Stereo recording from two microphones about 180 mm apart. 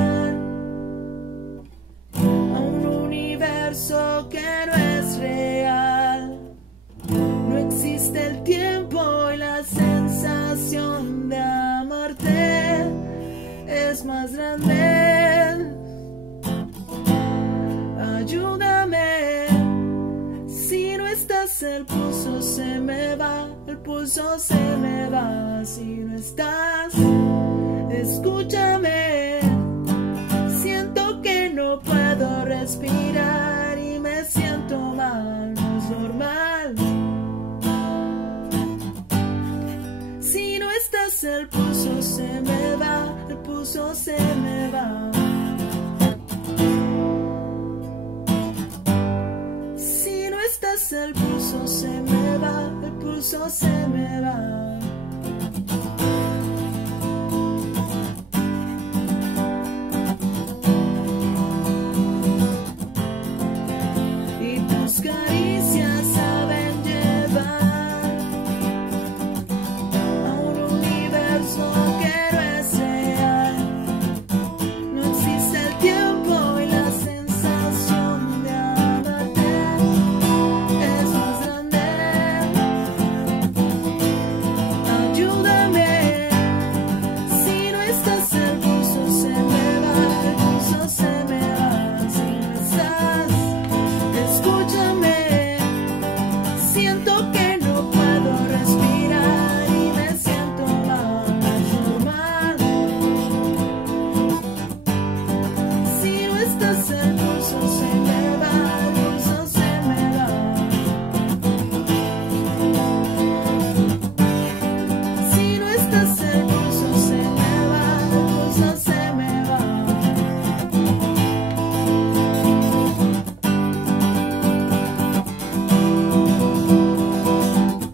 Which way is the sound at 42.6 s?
50° left (ahead or behind).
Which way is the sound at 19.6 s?
40° left (ahead or behind).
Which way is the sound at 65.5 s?
55° left (ahead or behind).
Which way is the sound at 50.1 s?
55° left (ahead or behind).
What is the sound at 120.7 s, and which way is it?
Music, 40° left (ahead or behind).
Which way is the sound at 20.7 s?
55° left (ahead or behind).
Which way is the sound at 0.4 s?
35° left (ahead or behind).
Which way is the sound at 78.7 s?
40° left (ahead or behind).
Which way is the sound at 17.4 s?
45° left (ahead or behind).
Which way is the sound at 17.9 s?
55° left (ahead or behind).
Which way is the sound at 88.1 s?
50° left (ahead or behind).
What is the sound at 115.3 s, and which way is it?
Music, 55° left (ahead or behind).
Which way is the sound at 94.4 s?
50° left (ahead or behind).